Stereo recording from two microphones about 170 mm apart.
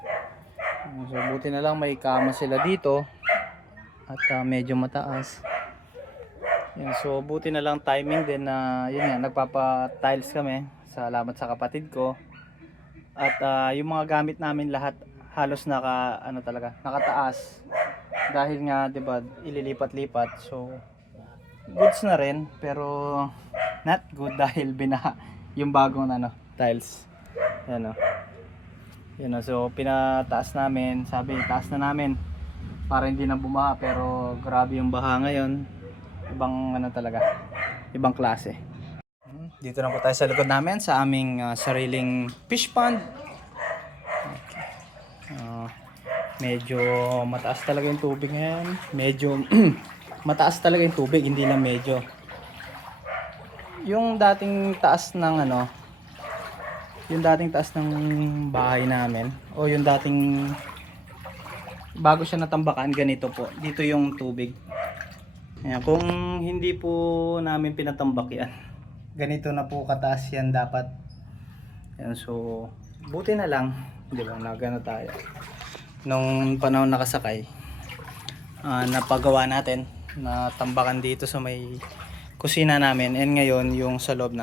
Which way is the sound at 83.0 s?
15° left (ahead or behind).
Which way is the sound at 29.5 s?
5° left (ahead or behind).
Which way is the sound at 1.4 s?
20° right (ahead or behind).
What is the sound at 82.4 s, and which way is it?
Speech, 5° right (ahead or behind).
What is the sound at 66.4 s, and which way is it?
Speech, 10° left (ahead or behind).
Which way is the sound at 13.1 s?
10° left (ahead or behind).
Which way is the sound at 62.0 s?
Centre (ahead or behind).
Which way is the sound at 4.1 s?
10° left (ahead or behind).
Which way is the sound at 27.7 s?
Centre (ahead or behind).